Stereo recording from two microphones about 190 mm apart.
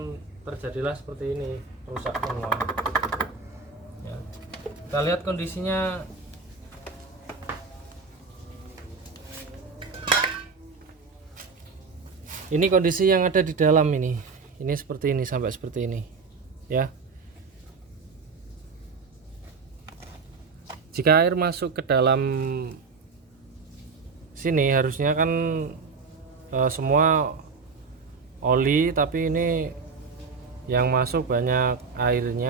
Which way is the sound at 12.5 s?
40° right (ahead or behind).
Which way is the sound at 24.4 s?
45° right (ahead or behind).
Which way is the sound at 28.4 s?
45° right (ahead or behind).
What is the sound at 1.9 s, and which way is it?
Speech, centre (ahead or behind).